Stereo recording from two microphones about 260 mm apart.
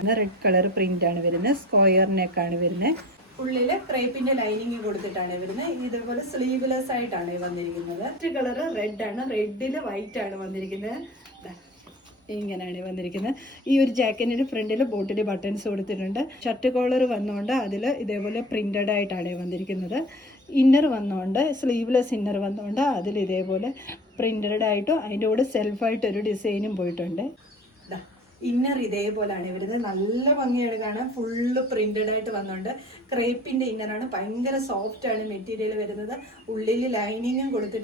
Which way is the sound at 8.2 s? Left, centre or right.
Centre.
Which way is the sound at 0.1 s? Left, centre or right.
Right.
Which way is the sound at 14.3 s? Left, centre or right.
Centre.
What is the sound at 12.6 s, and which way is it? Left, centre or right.
Speech, centre.